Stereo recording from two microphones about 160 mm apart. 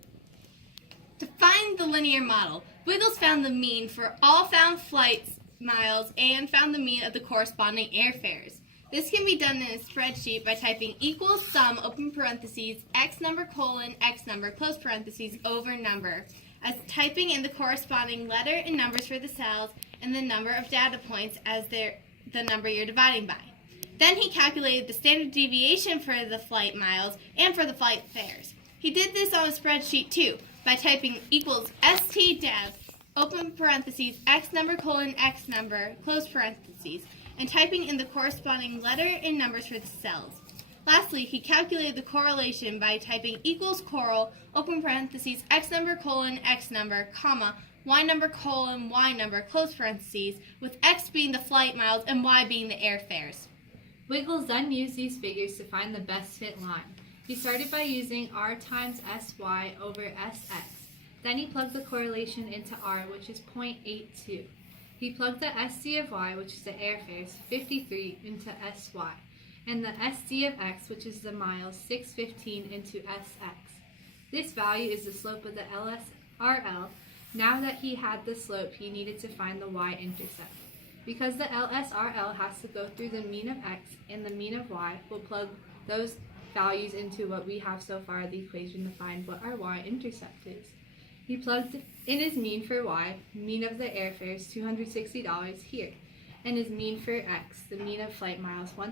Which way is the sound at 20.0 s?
50° right (ahead or behind).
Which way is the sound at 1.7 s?
60° right (ahead or behind).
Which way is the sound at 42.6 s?
45° right (ahead or behind).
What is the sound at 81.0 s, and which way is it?
A woman's voice, 35° right (ahead or behind).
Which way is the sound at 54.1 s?
40° right (ahead or behind).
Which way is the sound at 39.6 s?
50° right (ahead or behind).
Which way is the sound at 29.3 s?
50° right (ahead or behind).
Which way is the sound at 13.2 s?
60° right (ahead or behind).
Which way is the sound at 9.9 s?
45° right (ahead or behind).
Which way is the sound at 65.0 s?
40° right (ahead or behind).